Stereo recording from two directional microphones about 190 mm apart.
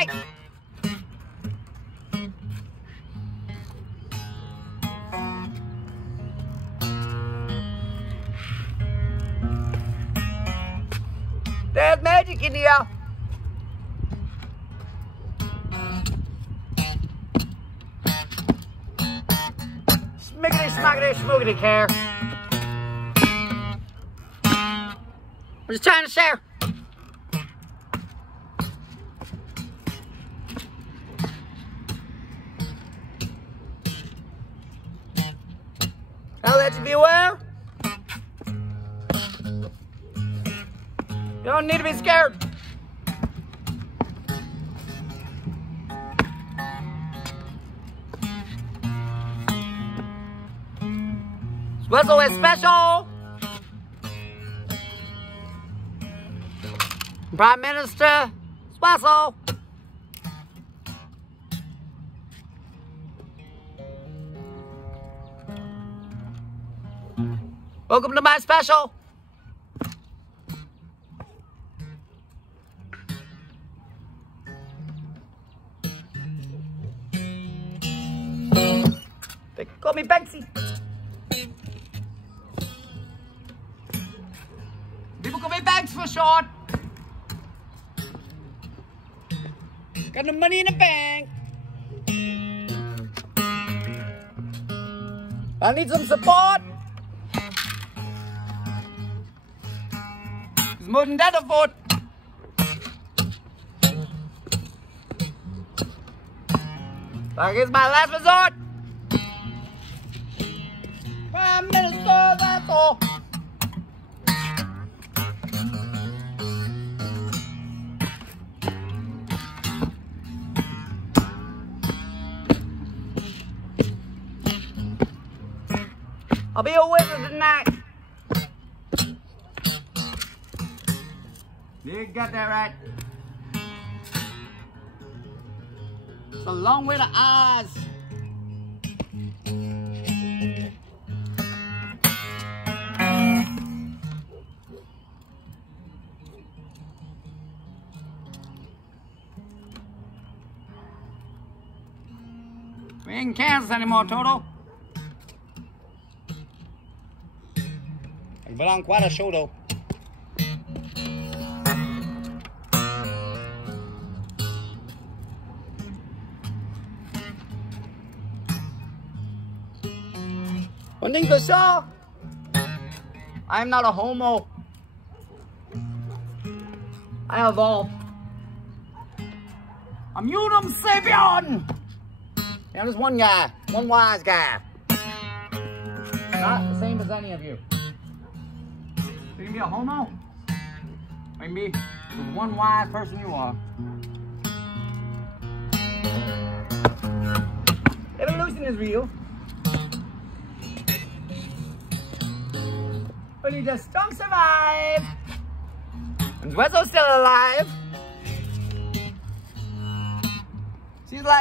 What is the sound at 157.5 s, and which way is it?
Music, 40° left (ahead or behind).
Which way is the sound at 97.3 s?
Centre (ahead or behind).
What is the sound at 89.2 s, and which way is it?
Music, 40° left (ahead or behind).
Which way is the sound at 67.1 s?
5° left (ahead or behind).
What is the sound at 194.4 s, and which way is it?
Music, 25° left (ahead or behind).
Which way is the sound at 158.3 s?
45° left (ahead or behind).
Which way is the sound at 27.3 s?
5° right (ahead or behind).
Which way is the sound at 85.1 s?
Centre (ahead or behind).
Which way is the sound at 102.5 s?
15° right (ahead or behind).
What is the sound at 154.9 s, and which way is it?
Music, 20° left (ahead or behind).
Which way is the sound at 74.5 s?
20° left (ahead or behind).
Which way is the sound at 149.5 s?
15° right (ahead or behind).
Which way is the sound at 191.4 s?
5° left (ahead or behind).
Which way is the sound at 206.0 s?
10° left (ahead or behind).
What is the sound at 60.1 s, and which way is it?
Music, 15° left (ahead or behind).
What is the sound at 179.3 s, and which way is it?
Music, centre (ahead or behind).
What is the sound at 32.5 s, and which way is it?
Music, 25° left (ahead or behind).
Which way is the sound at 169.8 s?
30° left (ahead or behind).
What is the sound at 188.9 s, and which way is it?
Music, 10° right (ahead or behind).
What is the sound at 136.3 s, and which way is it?
Speech, 25° left (ahead or behind).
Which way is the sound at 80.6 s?
25° right (ahead or behind).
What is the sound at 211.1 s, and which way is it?
Vehicle, 15° left (ahead or behind).